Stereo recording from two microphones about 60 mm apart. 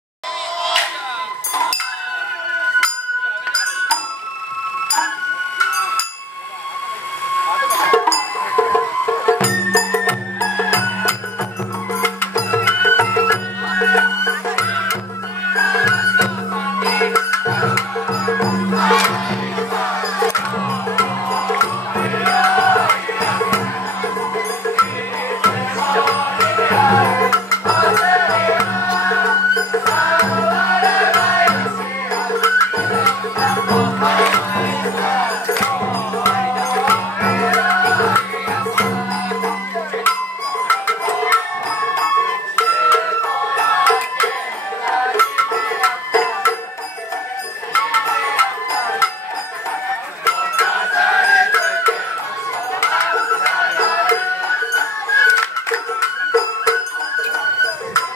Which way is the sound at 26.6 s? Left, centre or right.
Left.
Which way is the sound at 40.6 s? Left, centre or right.
Left.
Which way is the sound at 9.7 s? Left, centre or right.
Left.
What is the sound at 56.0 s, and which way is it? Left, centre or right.
Music, left.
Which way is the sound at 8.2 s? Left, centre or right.
Left.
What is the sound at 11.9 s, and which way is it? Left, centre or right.
Music, left.